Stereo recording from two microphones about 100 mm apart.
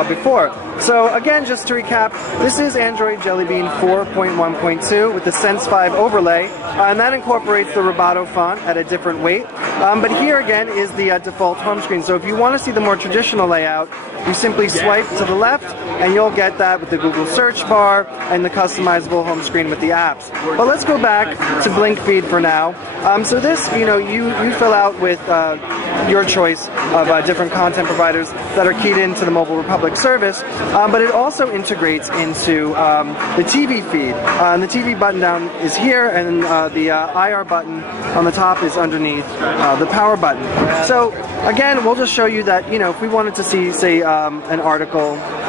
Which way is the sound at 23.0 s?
20° left (ahead or behind).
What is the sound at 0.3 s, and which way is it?
Speech, 25° left (ahead or behind).